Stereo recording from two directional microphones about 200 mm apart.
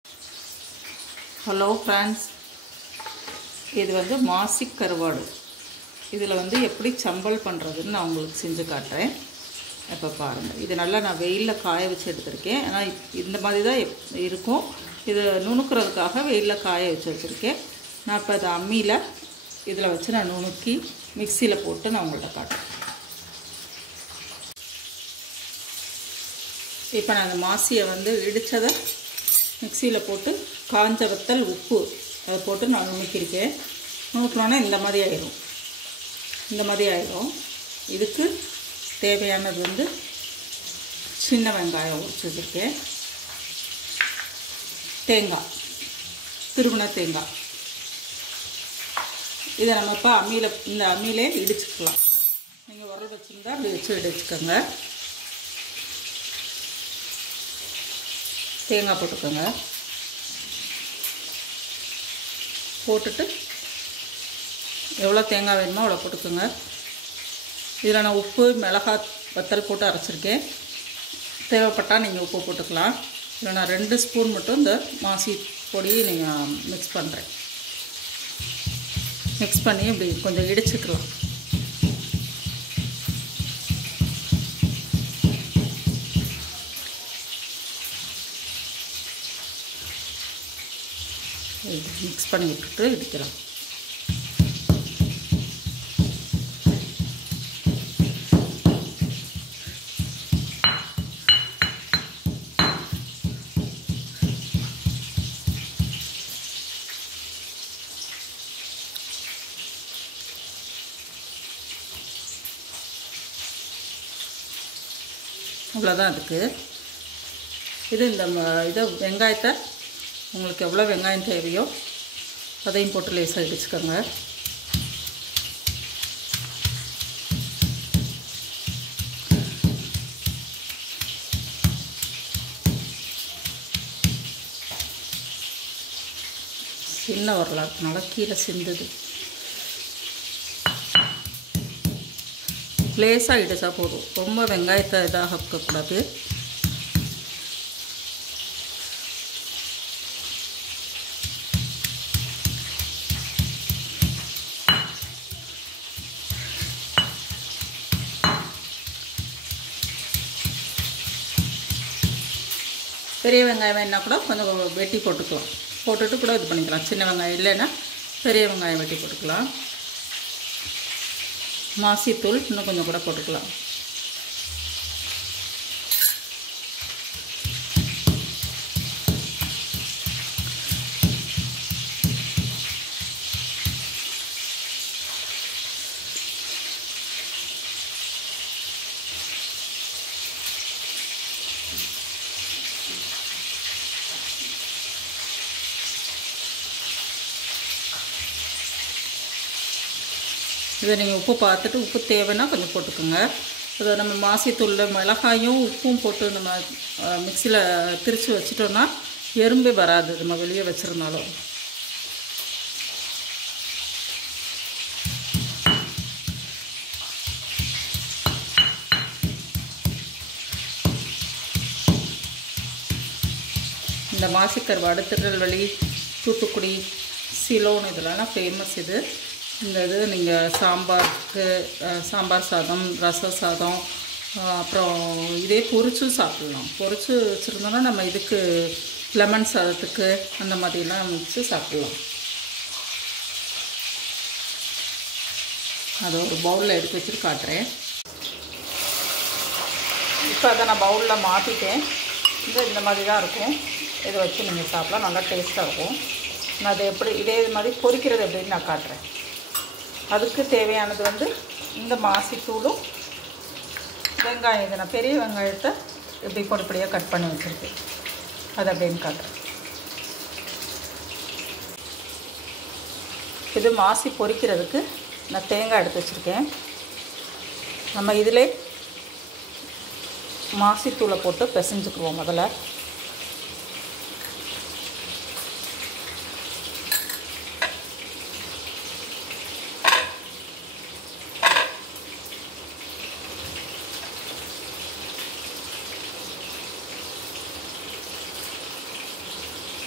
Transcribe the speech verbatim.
Hello friends, இது வந்து மாசி கருவாடு. இதில் வந்து எப்படி சம்பல் பண்ணுறதுன்னு நான் உங்களுக்கு செஞ்சு காட்டுறேன். இப்போ பாருங்கள், இது நல்லா நான் வெயிலில் காய வச்சு எடுத்திருக்கேன். ஆனால் இந்த மாதிரி தான் இருக்கும். இது நுணுக்கிறதுக்காக வெயிலில் காய வச்சு வச்சுருக்கேன். நான் இப்போ அதை அம்மியில் இதில் வச்சு நான் நுணுக்கி மிக்சியில் போட்டு நான் உங்கள்கிட்ட காட்டுறேன். இப்போ நான் அந்த மாசியை வந்து இடித்ததை மிக்சியில் போட்டு காஞ்ச வத்தல் உப்பு அதை போட்டு நான் நுணுக்கியிருக்கேன். நுணுக்கணுன்னா இந்த மாதிரி ஆயிரும் இந்த மாதிரி ஆயிரும் இதுக்கு தேவையானது வந்து சின்ன வெங்காயம் உரிச்சு வச்சுருக்கேன், தேங்காய், திருவண்ண தேங்காய். இதை நம்ம இப்போ அம்மியில் இந்த அம்மியிலே இடிச்சுக்கலாம். நீங்கள் உரல் வச்சுருந்தா அப்படி வச்சு இடிச்சுக்கோங்க. தேங்காய் போட்டுக்கோங்க. போட்டுட்டு எவ்வளோ தேங்காய் வேணுமோ அவ்வளோ போட்டுக்கோங்க. இதில் நான் உப்பு மிளகாய் வத்தல் போட்டு அரைச்சிருக்கேன். தேவைப்பட்டால் நீங்கள் உப்பு போட்டுக்கலாம். இதில் நான் ரெண்டு ஸ்பூன் மட்டும் இந்த மாசி பொடி நீங்கள் மிக்ஸ் பண்ணுறேன். மிக்ஸ் பண்ணி இப்படி கொஞ்சம் இடிச்சுக்கலாம். மிக்ஸ் பண்ணி விட்டுட்டு இடிக்கலாம். அவ்வளோதான் அதுக்கு. இது இந்த இதை வெங்காயத்தை உங்களுக்கு எவ்வளோ வெங்காயம் தேவையோ அதையும் போட்டு லேசாக இடிச்சுக்கோங்க. சின்ன உரலா இருக்கனால கீழே சிந்துது. லேசாக இடிச்சா போதும், ரொம்ப வெங்காயத்தை இதாக இருக்கக்கூடாது. பெரிய வெங்காயம் வேணா கூட கொஞ்சம் வெட்டி போட்டுக்கலாம். போட்டுட்டு கூட இது பண்ணிக்கலாம். சின்ன வெங்காயம் இல்லைன்னா பெரிய வெங்காயம் வெட்டி போட்டுக்கலாம். மாசித்தூள் இன்னும் கொஞ்சம் கூட போட்டுக்கலாம். இதை நீங்கள் உப்பு பார்த்துட்டு உப்பு தேவைன்னா கொஞ்சம் போட்டுக்கோங்க. அதை நம்ம மாசித்தூளில் மிளகாயும் உப்பும் போட்டு நம்ம மிக்சியில் திரித்து வச்சிட்டோன்னா எறும்பே வராது நம்ம வெளியே வச்சுருந்தாலும். இந்த மாசிக்கருவாடு திருநெல்வேலி, தூத்துக்குடி, சிலோன் இதெல்லாம் ஃபேமஸ். இது இந்த இது நீங்கள் சாம்பாருக்கு, சாம்பார் சாதம், ரச சாதம், அப்புறம் இதே பொரிச்சும் சாப்பிட்லாம். பொரிச்சு வச்சுருந்தோன்னா நம்ம இதுக்கு லெமன் சாதத்துக்கு அந்த மாதிரிலாம் வச்சு சாப்பிட்லாம். அதை ஒரு பவுலில் எடுத்து வச்சுட்டு காட்டுறேன். இப்போ அதை நான் பவுலில் மாற்றிட்டேன். இந்த இந்த மாதிரி தான் இருக்கும். இதை வச்சு நீங்கள் சாப்பிட்லாம், நல்லா டேஸ்ட்டாக இருக்கும். நான் அதை எப்படி இதே மாதிரி பொரிக்கிறது எப்படின்னு நான் காட்டுறேன். அதுக்கு தேவையானது வந்து இந்த மாசித்தூளும் வெங்காயம். இதை நான் பெரிய வெங்காயத்தை இப்படி பொடிப்படியாக கட் பண்ணி வச்சுருக்கேன். அது அப்படின்னு காட்டுறேன். இது மாசி பொரிக்கிறதுக்கு நான் தேங்காய் எடுத்து வச்சுருக்கேன். நம்ம இதிலே மாசித்தூளை போட்டு பிசைஞ்சுக்குவோம். முதல்ல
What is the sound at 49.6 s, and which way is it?
Speech, 35° right (ahead or behind).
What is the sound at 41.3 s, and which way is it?
Frying, 40° right (ahead or behind).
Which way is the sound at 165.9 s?
55° right (ahead or behind).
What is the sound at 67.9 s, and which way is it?
Speech, 55° right (ahead or behind).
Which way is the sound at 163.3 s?
50° right (ahead or behind).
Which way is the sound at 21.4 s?
35° right (ahead or behind).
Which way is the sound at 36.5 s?
35° right (ahead or behind).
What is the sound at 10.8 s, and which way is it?
Speech, 30° right (ahead or behind).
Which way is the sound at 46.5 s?
35° right (ahead or behind).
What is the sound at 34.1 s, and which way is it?
Frying, 35° right (ahead or behind).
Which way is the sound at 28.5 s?
45° right (ahead or behind).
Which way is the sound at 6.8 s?
35° right (ahead or behind).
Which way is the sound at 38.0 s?
35° right (ahead or behind).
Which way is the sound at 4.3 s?
30° right (ahead or behind).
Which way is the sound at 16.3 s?
35° right (ahead or behind).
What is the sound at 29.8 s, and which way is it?
Frying, 35° right (ahead or behind).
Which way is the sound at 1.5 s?
30° right (ahead or behind).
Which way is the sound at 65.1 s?
50° right (ahead or behind).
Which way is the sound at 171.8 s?
45° right (ahead or behind).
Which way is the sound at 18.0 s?
30° right (ahead or behind).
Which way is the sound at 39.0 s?
45° right (ahead or behind).